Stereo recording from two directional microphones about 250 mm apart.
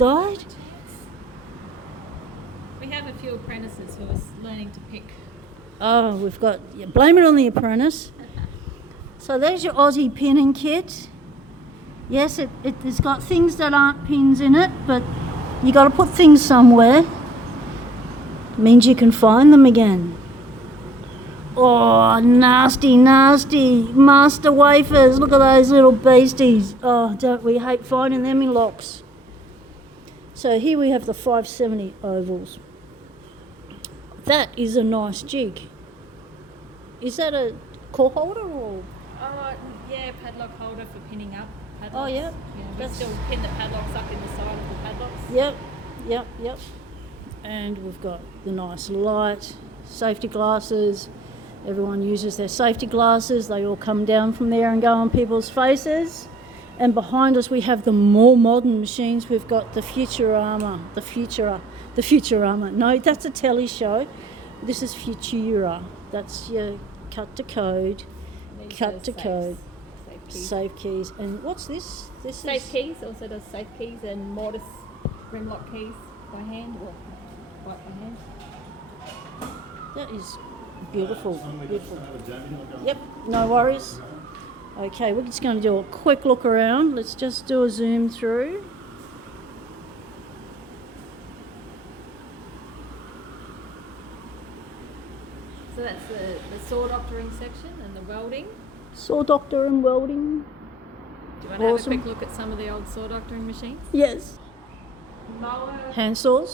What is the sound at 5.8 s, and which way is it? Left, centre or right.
Speech, right.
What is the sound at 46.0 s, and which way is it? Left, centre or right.
A woman's voice, centre.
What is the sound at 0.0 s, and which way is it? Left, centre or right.
A woman's voice, centre.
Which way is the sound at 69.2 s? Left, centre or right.
Right.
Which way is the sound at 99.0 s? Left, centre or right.
Left.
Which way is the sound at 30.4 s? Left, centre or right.
Centre.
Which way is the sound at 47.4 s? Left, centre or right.
Right.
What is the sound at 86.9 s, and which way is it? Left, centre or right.
Speech, centre.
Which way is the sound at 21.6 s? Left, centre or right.
Centre.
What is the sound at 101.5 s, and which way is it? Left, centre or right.
A woman's voice, right.